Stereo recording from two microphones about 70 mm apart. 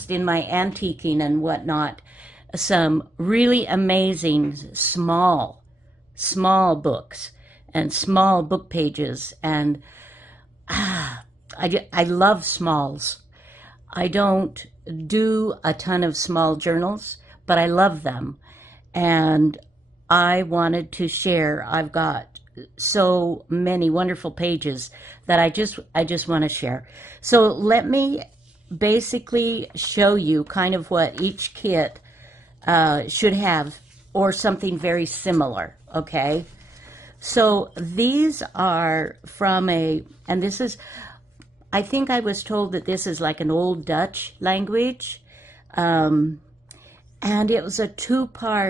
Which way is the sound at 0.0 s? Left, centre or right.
Right.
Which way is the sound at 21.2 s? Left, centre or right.
Right.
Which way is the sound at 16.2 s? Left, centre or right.
Right.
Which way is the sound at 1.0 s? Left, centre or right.
Right.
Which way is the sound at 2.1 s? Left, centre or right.
Centre.